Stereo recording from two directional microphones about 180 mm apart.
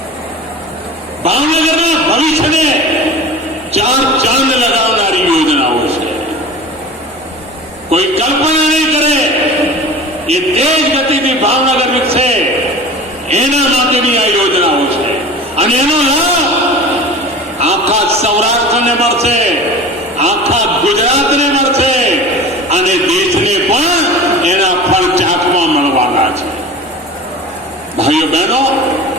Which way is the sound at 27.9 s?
35° right (ahead or behind).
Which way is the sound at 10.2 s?
35° right (ahead or behind).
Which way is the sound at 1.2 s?
35° right (ahead or behind).